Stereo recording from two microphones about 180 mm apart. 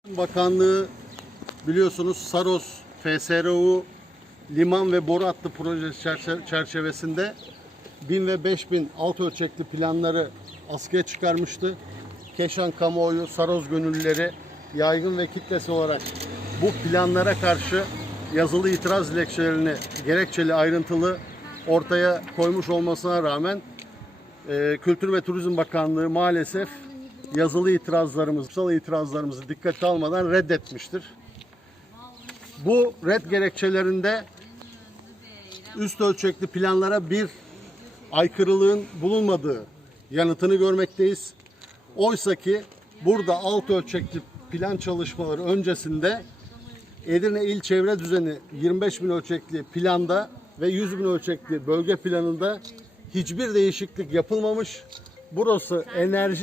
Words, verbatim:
Bakanlığı biliyorsunuz Saros F S R U liman ve boru hattı projesi çerçevesinde bin ve beş bin alt ölçekli planları askıya çıkarmıştı. Keşan kamuoyu, Saros gönüllüleri yaygın ve kitlesi olarak bu planlara karşı yazılı itiraz dilekçelerini gerekçeli ayrıntılı ortaya koymuş olmasına rağmen e, Kültür ve Turizm Bakanlığı maalesef yazılı itirazlarımız, sayısal itirazlarımızı dikkate almadan reddetmiştir. Bu red gerekçelerinde üst ölçekli planlara bir aykırılığın bulunmadığı yanıtını görmekteyiz. Oysa ki burada alt ölçekli plan çalışmaları öncesinde Edirne İl Çevre Düzeni yirmi beş bin ölçekli planda ve yüz bin ölçekli bölge planında hiçbir değişiklik yapılmamış. Burası enerji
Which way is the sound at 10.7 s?
45° right (ahead or behind).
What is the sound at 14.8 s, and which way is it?
Speech, 20° left (ahead or behind).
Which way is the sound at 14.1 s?
5° left (ahead or behind).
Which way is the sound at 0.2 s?
Centre (ahead or behind).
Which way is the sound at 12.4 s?
30° right (ahead or behind).